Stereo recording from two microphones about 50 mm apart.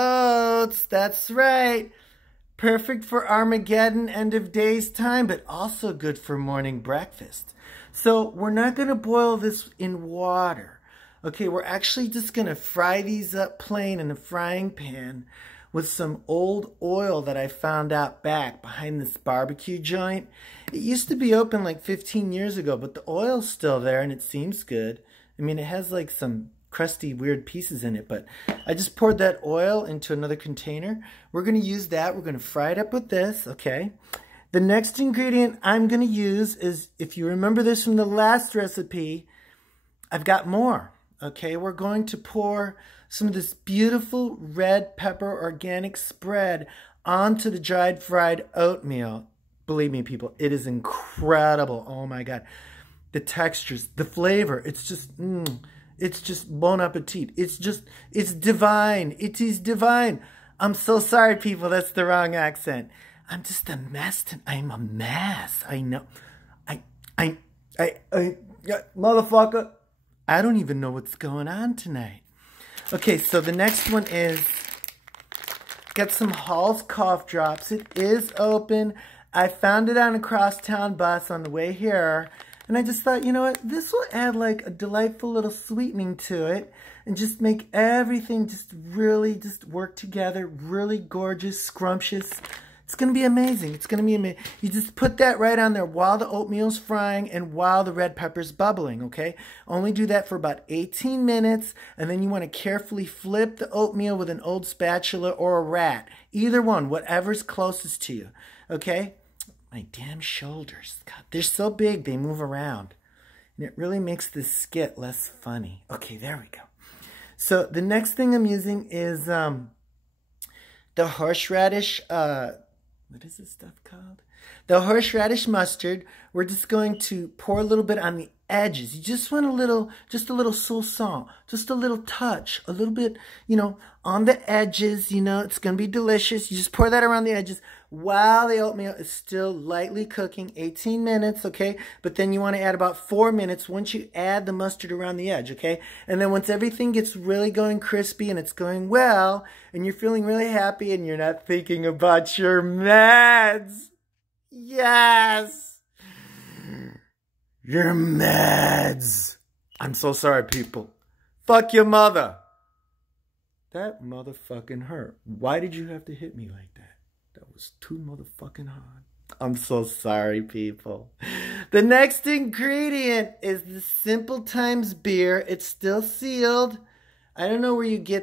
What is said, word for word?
boats. That's right. Perfect for Armageddon, end of days time, but also good for morning breakfast. So we're not going to boil this in water. Okay, we're actually just going to fry these up plain in a frying pan with some old oil that I found out back behind this barbecue joint. It used to be open like fifteen years ago, but the oil's still there and it seems good. I mean, it has like some crusty, weird pieces in it, but I just poured that oil into another container. We're going to use that. We're going to fry it up with this, okay? The next ingredient I'm going to use is, if you remember this from the last recipe, I've got more, okay? We're going to pour some of this beautiful red pepper organic spread onto the dried fried oatmeal. Believe me, people, it is incredible. Oh my God. The textures, the flavor, it's just, mm, it's just bon appetit. It's just, it's divine. It is divine. I'm so sorry, people, that's the wrong accent. I'm just a mess. I'm a mess. I know. I, I, I, I, I motherfucker. I don't even know what's going on tonight. Okay, so the next one is, got some Hall's cough drops. It is open. I found it on a crosstown bus on the way here. And I just thought, you know what, this will add like a delightful little sweetening to it and just make everything just really just work together, really gorgeous, scrumptious. It's going to be amazing. It's going to be amazing. You just put that right on there while the oatmeal's frying and while the red pepper's bubbling, okay? Only do that for about eighteen minutes, and then you want to carefully flip the oatmeal with an old spatula or a rat. Either one, whatever's closest to you, okay? My damn shoulders. God, they're so big, they move around. And it really makes this skit less funny. Okay, there we go. So the next thing I'm using is um, the horseradish, uh, what is this stuff called? The horseradish mustard. We're just going to pour a little bit on the edges. You just want a little, just a little soupçon, just a little touch, a little bit, you know, on the edges, you know, it's going to be delicious. You just pour that around the edges while the oatmeal is still lightly cooking, eighteen minutes, okay? But then you want to add about four minutes once you add the mustard around the edge, okay? And then once everything gets really going crispy and it's going well, and you're feeling really happy and you're not thinking about your meds, yes! Your meds. I'm so sorry, people. Fuck your mother. That motherfucking hurt. Why did you have to hit me like that? That was too motherfucking hard. I'm so sorry, people. The next ingredient is the Simple Times beer. It's still sealed. I don't know where you get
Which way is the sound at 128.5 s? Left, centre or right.
Centre.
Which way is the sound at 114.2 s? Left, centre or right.
Left.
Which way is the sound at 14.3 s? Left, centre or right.
Centre.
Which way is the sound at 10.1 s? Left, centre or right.
Left.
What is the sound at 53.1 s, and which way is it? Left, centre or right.
Speech, left.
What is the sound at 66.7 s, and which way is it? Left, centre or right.
Speech, left.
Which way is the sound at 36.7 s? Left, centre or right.
Left.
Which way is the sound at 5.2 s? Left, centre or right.
Left.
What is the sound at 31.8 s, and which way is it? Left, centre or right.
Speech, centre.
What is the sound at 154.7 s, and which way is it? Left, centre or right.
Speech, left.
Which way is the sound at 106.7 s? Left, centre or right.
Left.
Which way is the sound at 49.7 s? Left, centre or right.
Left.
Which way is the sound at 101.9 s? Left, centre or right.
Left.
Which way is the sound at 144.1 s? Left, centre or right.
Centre.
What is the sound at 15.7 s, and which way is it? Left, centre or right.
Speech, left.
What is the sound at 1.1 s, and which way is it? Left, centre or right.
Speech, centre.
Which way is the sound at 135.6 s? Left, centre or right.
Centre.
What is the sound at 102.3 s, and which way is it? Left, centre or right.
Speech, centre.